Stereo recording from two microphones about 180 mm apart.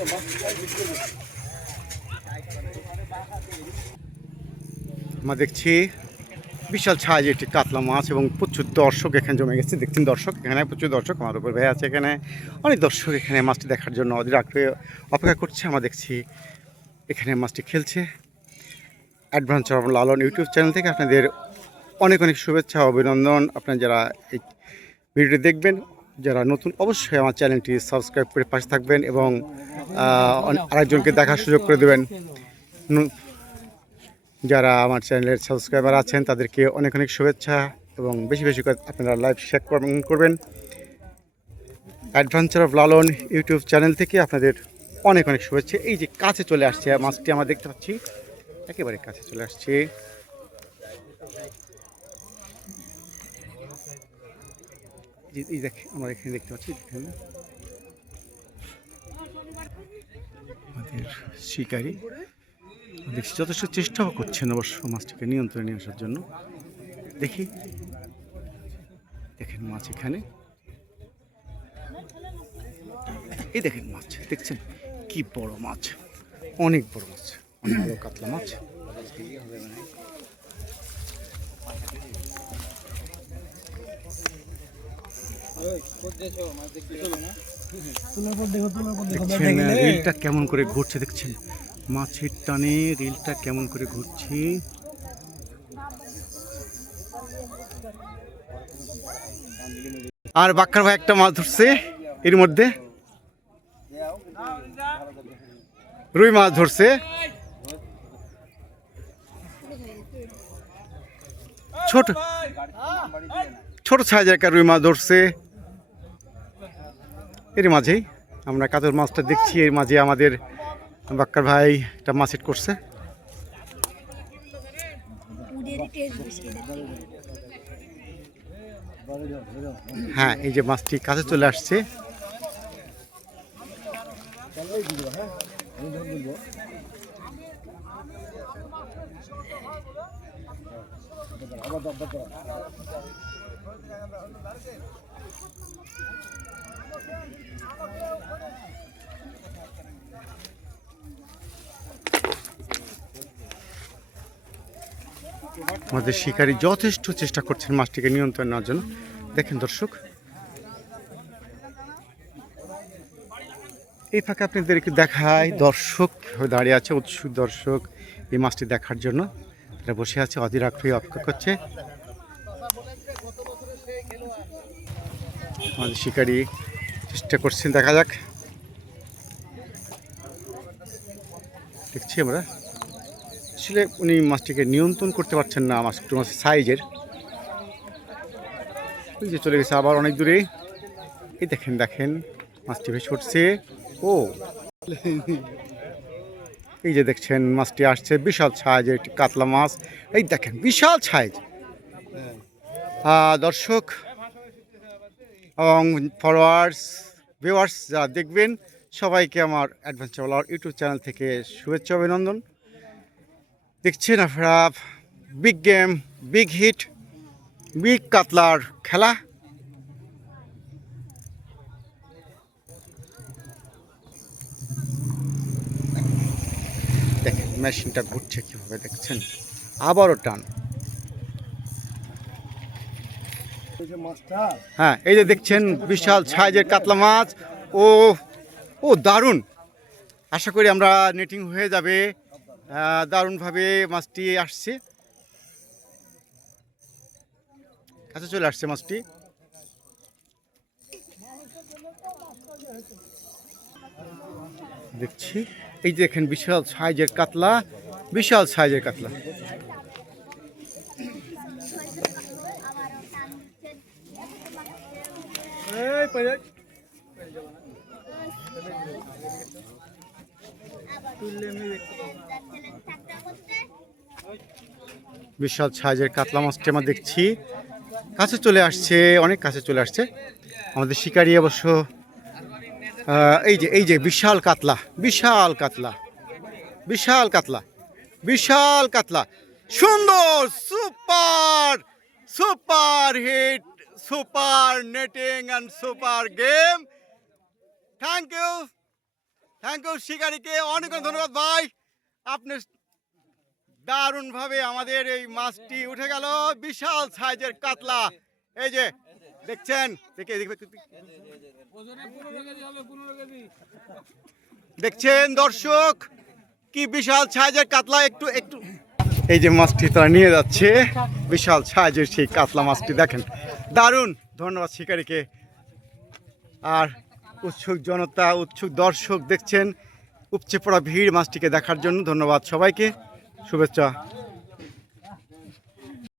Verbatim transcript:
আমরা দেখছি বিশাল সাইজ একটি কাতলা মাছ এবং প্রচুর দর্শক এখানে জমে গেছে। দেখছেন দর্শক, এখানে প্রচুর দর্শক, আমার উপর ভাই আছে, এখানে অনেক দর্শক এখানে মাছটি দেখার জন্য অধীর আগ্রহে অপেক্ষা করছে। আমরা দেখছি এখানে মাছটি খেলছে। Adventure of Lalon YouTube channel থেকে আপনাদের অনেক অনেক শুভেচ্ছা অভিনন্দন। আপনারা যারা এই ভিডিওটি দেখবেন, যারা নতুন, অবশ্যই আমার চ্যানেলটি সাবস্ক্রাইব করে পাশে থাকবেন এবং আরেকজনকে দেখার সুযোগ করে দেবেন। যারা আমার চ্যানেলের সাবস্ক্রাইবার আছেন তাদেরকে অনেক অনেক শুভেচ্ছা এবং বেশি বেশি করে আপনারা লাইভ শেয়ার করবেন। Adventure of Lalon YouTube channel থেকে আপনাদের অনেক অনেক শুভেচ্ছা। এই যে কাছে চলে আসছে মাছটি, আমরা দেখতে পাচ্ছি একেবারে কাছে চলে আসছে। এই দেখ, আমরা এখানে দেখতে পাচ্ছি আমাদের শিকারী দেখছি যথেষ্ট চেষ্টাও করছেন অবশ্য মাছটিকে নিয়ন্ত্রণে নিয়ে আসার জন্য। দেখি, দেখেন মাছ এখানে, এই দেখেন মাছ দেখছেন কি বড় মাছ, অনেক বড় মাছ, অনেক বড় কাতলা মাছ। রিলটা কেমন করে ঘুরছে দেখছেন, মাছের টানে রিলটা কেমন করে ঘুরছে। আর বাক্কার ভাই একটা মাছ ধরছে এর মধ্যে, রুই মাছ ধরছে। ছোট ছোট সাইজের একটা রুই মাছ ধরছে। এর মাঝেই আমরা কাতল মাছটা দেখছি, এর মাঝে আমাদের বাক্কার ভাই একটা মাছ হিট করছে। হ্যাঁ, এই যে মাছটি কাছে চলে আসছে। আমাদের শিকারী যথেষ্ট চেষ্টা করছেন মাছটিকে নিয়ন্ত্রণ নেওয়ার জন্য। দেখেন দর্শক, এই ফাঁকে আপনাদেরকে দেখায় দর্শক দাঁড়িয়ে আছে, উৎসুক দর্শক এই মাছটি দেখার জন্য তারা বসে আছে, অধীর আগ্রহে অপেক্ষা করছে। আমাদের শিকারী চেষ্টা করছেন, দেখা যাক। দেখছি আমরা আসলে উনি মাছটিকে নিয়ন্ত্রণ করতে পারছেন না, মাছ একটু মাছের সাইজের, যে চলে গেছে আবার অনেক দূরে। এই দেখেন দেখেন মাছটি ভেসে উঠছে। ও এই যে দেখছেন মাছটি আসছে, বিশাল সাইজের একটি কাতলা মাছ। এই দেখেন বিশাল সাইজ। দর্শক এবং ফলোয়ার্স ভিউয়ার্স যারা দেখবেন সবাইকে আমার অ্যাডভেঞ্চার ট্রাভেলার ইউটিউব চ্যানেল থেকে শুভেচ্ছা অভিনন্দন। দেখছেন আপনারা big game, big hit, big কাতলার খেলা। দেখেন মেশিনটা ঘুরছে কীভাবে, দেখছেন আবারও টান। হ্যাঁ এই যে দেখছেন বিশাল সাইজের কাতলা মাছ। ও ও দারুণ, আশা করি আমরা নেটিং হয়ে যাবে। দারুণভাবে মাছটি আসছে, কাছে চলে আসছে মাছটি। দেখছি এই যে দেখেন বিশাল সাইজের কাতলা, বিশাল সাইজের কাতলা। বিশাল সাইজের কাতলা মাছটি আমরা দেখছি, কাছে চলে আসছে, অনেক কাছে চলে আসছে আমাদের শিকারি। অবশ্য এই যে এই যে বিশাল কাতলা, বিশাল কাতলা, বিশাল কাতলা, বিশাল কাতলা, সুন্দর, super super hit, super netting and super game. Thank you, thank you শিকারিকে অনেক অনেক ধন্যবাদ ভাই, আপনি দারুণভাবে আমাদের এই মাছটি উঠে গেল। বিশাল সাইজের কাতলা, এই যে দেখছেন, দেখছেন দর্শক কি বিশাল সাইজের কাতলা। একটু একটু এই যে মাছটি তারা নিয়ে যাচ্ছে, বিশাল সাইজের সেই কাতলা মাছটি দেখেন, দারুণ। ধন্যবাদ শিকারিকে। আর উৎসুক জনতা, উৎসুক দর্শক দেখছেন, উপচে পড়া ভিড় মাছটিকে দেখার জন্য। ধন্যবাদ সবাইকে, শুভেচ্ছা।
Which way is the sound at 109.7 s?
55° left (ahead or behind).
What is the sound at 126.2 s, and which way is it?
A woman's voice, 45° left (ahead or behind).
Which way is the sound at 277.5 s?
50° left (ahead or behind).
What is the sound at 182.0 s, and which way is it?
Speech, centre (ahead or behind).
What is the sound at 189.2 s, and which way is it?
Speech, 5° right (ahead or behind).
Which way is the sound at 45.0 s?
Centre (ahead or behind).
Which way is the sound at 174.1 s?
50° right (ahead or behind).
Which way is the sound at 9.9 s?
5° right (ahead or behind).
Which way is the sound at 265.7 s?
15° left (ahead or behind).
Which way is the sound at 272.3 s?
75° left (ahead or behind).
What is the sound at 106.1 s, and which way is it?
Speech, centre (ahead or behind).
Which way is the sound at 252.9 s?
30° left (ahead or behind).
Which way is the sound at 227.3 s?
55° left (ahead or behind).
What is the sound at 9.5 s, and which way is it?
Speech, 25° right (ahead or behind).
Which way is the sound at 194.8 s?
70° left (ahead or behind).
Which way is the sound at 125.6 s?
45° left (ahead or behind).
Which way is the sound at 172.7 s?
10° right (ahead or behind).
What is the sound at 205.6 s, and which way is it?
Speech, centre (ahead or behind).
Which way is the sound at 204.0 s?
40° right (ahead or behind).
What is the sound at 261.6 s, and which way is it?
Music, 45° left (ahead or behind).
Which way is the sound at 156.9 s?
Centre (ahead or behind).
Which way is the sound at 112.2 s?
35° left (ahead or behind).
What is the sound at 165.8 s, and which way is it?
Speech, centre (ahead or behind).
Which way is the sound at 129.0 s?
20° left (ahead or behind).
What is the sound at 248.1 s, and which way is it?
Speech, centre (ahead or behind).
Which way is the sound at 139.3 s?
20° left (ahead or behind).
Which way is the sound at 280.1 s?
65° left (ahead or behind).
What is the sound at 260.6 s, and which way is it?
Mechanisms, 45° left (ahead or behind).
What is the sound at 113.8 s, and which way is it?
Speech, 5° left (ahead or behind).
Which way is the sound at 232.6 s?
50° left (ahead or behind).